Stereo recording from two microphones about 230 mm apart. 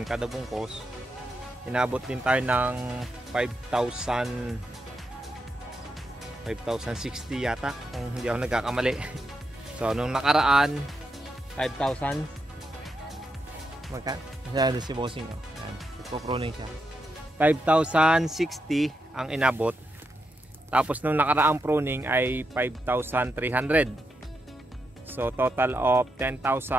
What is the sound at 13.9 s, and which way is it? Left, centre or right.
Speech, centre.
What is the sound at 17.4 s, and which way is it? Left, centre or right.
Speech, centre.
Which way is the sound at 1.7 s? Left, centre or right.
Centre.